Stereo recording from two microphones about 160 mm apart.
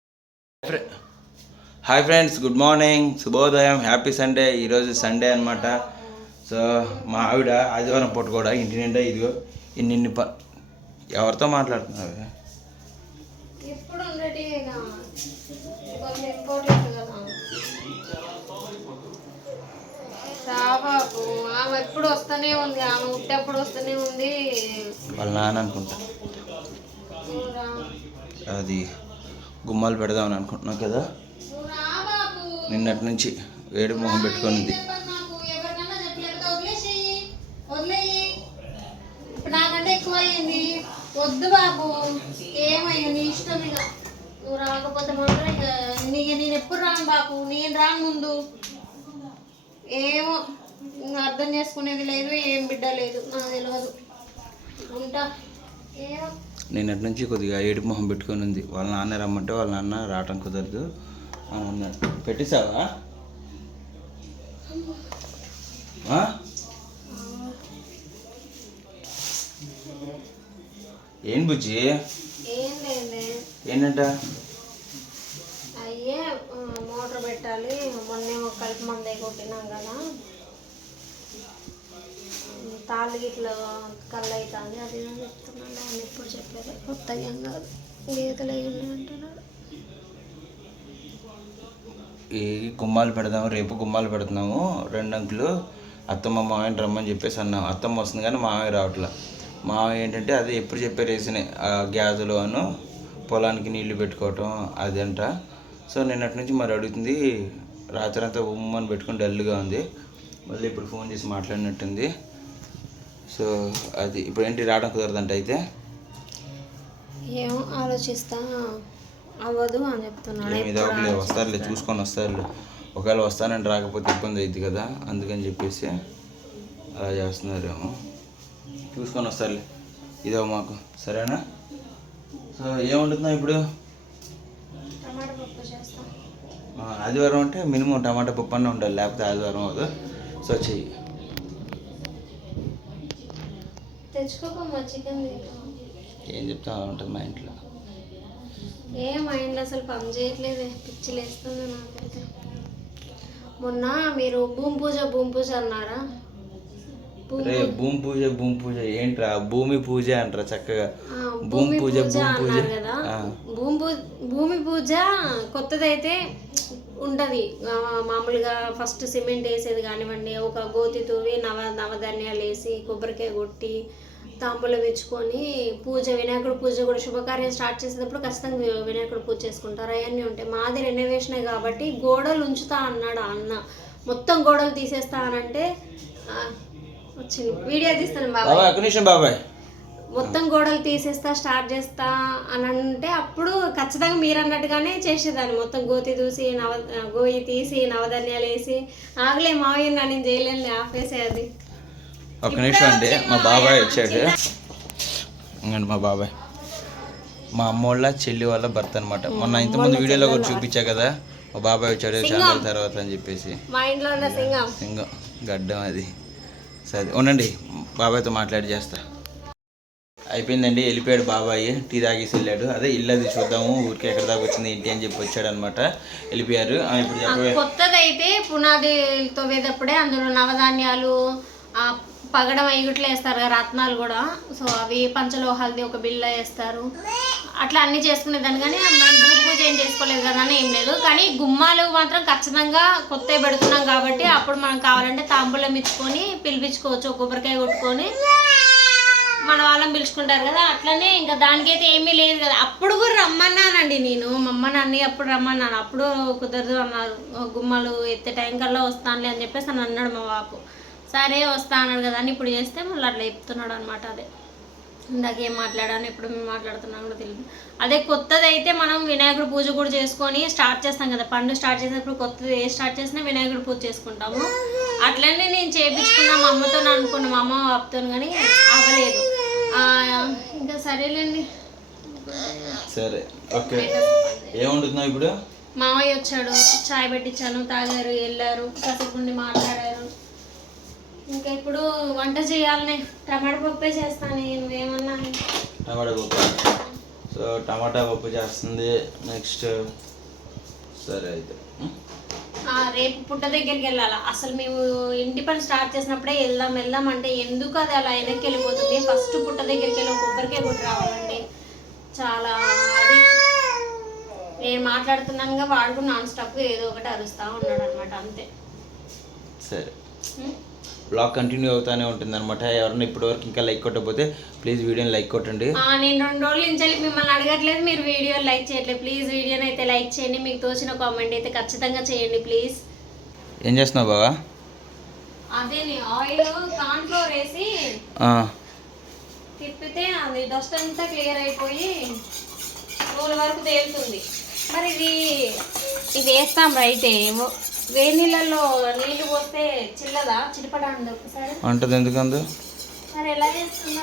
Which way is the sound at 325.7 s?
15° left (ahead or behind).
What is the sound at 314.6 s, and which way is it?
A woman's voice, 10° left (ahead or behind).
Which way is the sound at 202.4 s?
10° left (ahead or behind).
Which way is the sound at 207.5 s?
5° right (ahead or behind).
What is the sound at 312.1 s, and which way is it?
A woman's voice, 10° left (ahead or behind).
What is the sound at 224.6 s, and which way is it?
Speech, 5° right (ahead or behind).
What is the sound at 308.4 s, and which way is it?
A woman's voice, 15° left (ahead or behind).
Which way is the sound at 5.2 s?
10° left (ahead or behind).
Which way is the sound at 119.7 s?
25° left (ahead or behind).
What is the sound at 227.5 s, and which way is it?
A woman's voice, 10° left (ahead or behind).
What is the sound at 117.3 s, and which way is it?
A child's voice, 35° left (ahead or behind).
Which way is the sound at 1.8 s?
5° left (ahead or behind).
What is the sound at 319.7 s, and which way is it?
Speech, 10° right (ahead or behind).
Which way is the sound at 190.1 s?
15° left (ahead or behind).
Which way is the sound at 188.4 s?
20° right (ahead or behind).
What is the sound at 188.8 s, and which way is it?
A man's voice, 15° right (ahead or behind).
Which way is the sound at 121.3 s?
5° right (ahead or behind).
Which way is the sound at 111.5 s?
5° right (ahead or behind).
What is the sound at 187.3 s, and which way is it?
Speech, 15° left (ahead or behind).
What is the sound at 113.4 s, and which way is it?
Speech, 10° right (ahead or behind).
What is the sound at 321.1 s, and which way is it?
Speech, 5° right (ahead or behind).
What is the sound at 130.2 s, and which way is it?
Speech, 5° right (ahead or behind).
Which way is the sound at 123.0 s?
5° right (ahead or behind).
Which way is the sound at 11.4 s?
5° left (ahead or behind).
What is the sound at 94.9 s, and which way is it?
A man's voice, centre (ahead or behind).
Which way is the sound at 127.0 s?
Centre (ahead or behind).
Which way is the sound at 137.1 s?
5° right (ahead or behind).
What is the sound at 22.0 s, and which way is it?
A man's voice, 30° left (ahead or behind).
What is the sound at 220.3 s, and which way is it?
Speech, 5° right (ahead or behind).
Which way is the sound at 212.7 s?
Centre (ahead or behind).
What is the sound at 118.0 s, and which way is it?
A woman's voice, 40° left (ahead or behind).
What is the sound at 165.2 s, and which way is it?
Speech, 20° left (ahead or behind).